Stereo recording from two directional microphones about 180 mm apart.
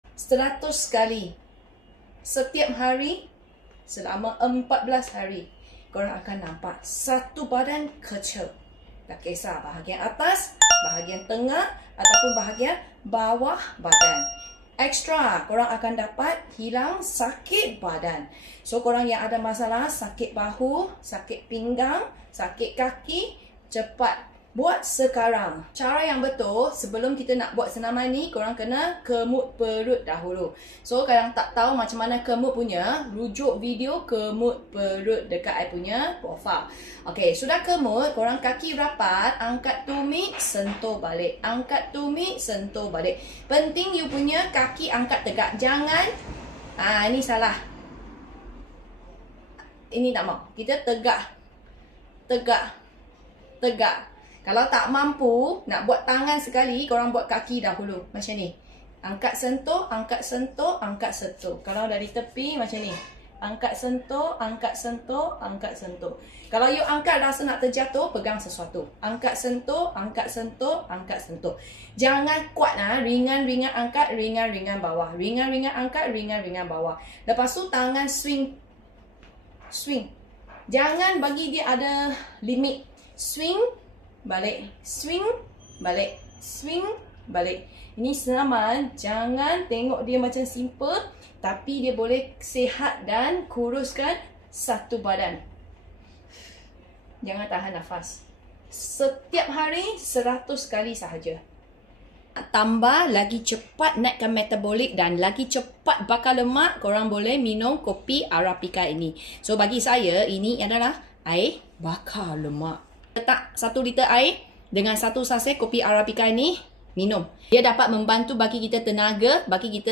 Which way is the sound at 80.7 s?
20° left (ahead or behind).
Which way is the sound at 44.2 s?
15° left (ahead or behind).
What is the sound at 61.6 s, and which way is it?
A woman's voice, 20° left (ahead or behind).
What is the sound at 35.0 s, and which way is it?
Speech, 20° left (ahead or behind).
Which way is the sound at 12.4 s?
20° left (ahead or behind).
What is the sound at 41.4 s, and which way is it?
Speech, 20° left (ahead or behind).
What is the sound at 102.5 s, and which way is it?
Speech, 30° left (ahead or behind).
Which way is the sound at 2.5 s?
20° left (ahead or behind).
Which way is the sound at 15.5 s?
20° left (ahead or behind).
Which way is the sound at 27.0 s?
15° left (ahead or behind).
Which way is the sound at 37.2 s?
15° left (ahead or behind).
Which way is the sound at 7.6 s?
15° left (ahead or behind).